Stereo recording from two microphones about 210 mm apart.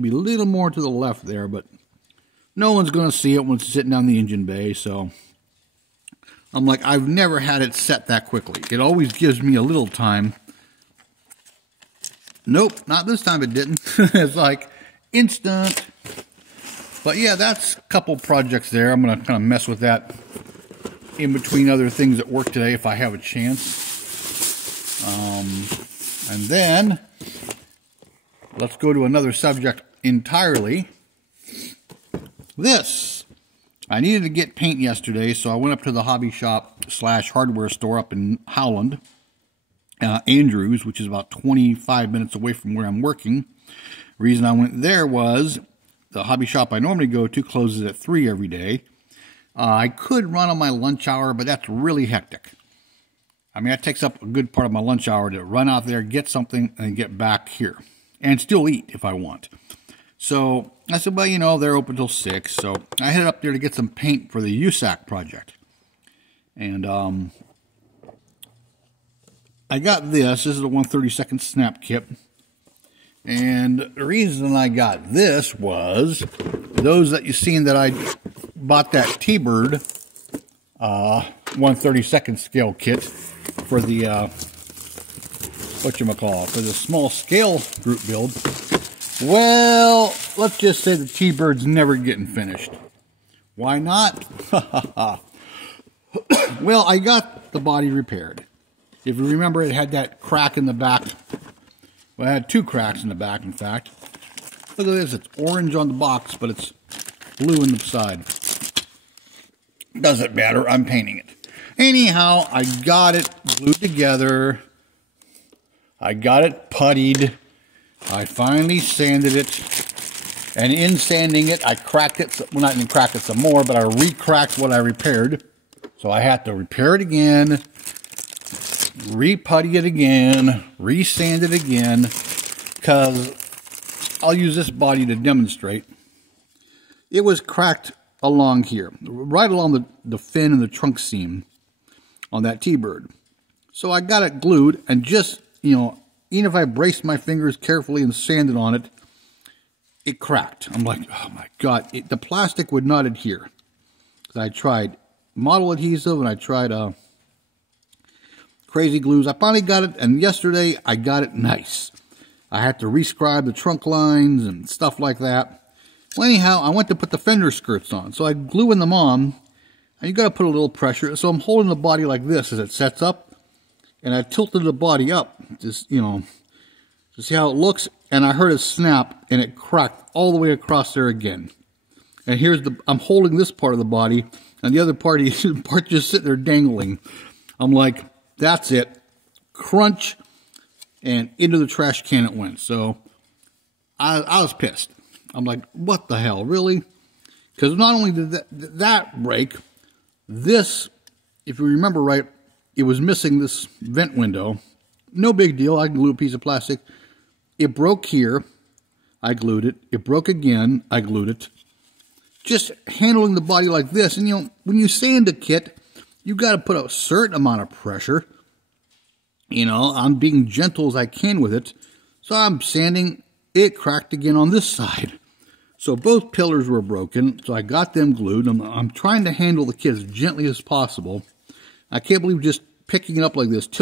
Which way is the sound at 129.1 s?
35° right (ahead or behind).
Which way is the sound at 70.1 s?
35° right (ahead or behind).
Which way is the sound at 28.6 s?
45° right (ahead or behind).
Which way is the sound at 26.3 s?
35° right (ahead or behind).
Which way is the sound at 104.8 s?
40° right (ahead or behind).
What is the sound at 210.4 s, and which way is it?
A man's voice, 25° right (ahead or behind).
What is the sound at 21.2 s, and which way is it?
A man's voice, 40° right (ahead or behind).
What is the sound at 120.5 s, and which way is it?
Speech, 30° right (ahead or behind).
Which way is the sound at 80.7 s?
40° right (ahead or behind).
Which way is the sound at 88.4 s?
20° right (ahead or behind).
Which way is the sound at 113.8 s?
40° right (ahead or behind).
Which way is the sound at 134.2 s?
35° right (ahead or behind).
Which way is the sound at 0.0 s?
25° right (ahead or behind).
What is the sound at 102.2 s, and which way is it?
Speech, 35° right (ahead or behind).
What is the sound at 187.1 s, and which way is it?
A man's voice, 40° right (ahead or behind).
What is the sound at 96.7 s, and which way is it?
Speech, 30° right (ahead or behind).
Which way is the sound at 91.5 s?
25° right (ahead or behind).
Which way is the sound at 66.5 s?
35° right (ahead or behind).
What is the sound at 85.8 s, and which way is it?
Speech, 40° right (ahead or behind).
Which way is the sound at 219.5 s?
25° right (ahead or behind).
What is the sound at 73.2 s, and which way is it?
Speech, 45° right (ahead or behind).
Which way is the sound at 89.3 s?
25° right (ahead or behind).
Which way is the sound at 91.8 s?
40° right (ahead or behind).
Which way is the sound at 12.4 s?
50° right (ahead or behind).